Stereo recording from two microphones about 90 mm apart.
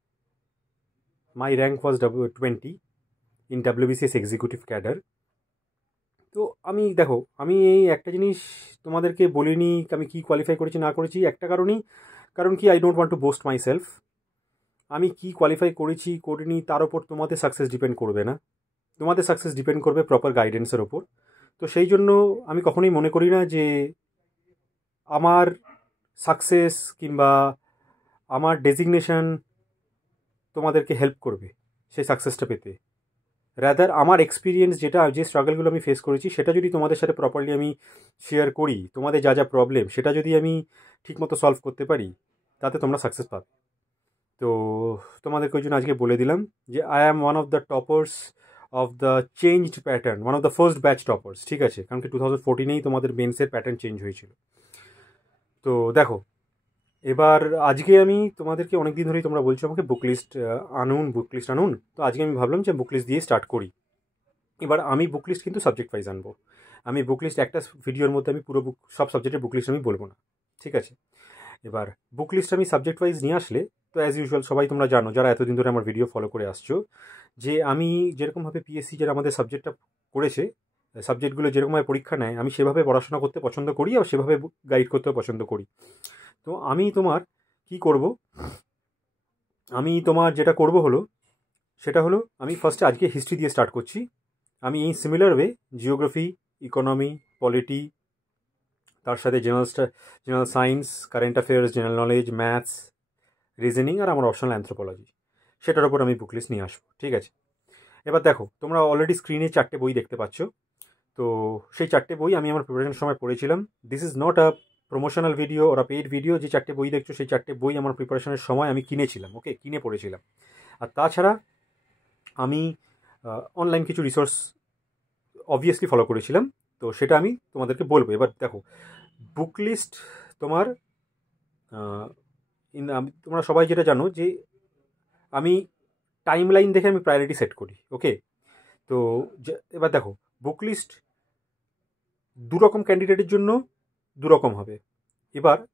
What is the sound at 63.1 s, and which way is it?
Speech, 20° left (ahead or behind).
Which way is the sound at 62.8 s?
30° left (ahead or behind).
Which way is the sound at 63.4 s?
30° left (ahead or behind).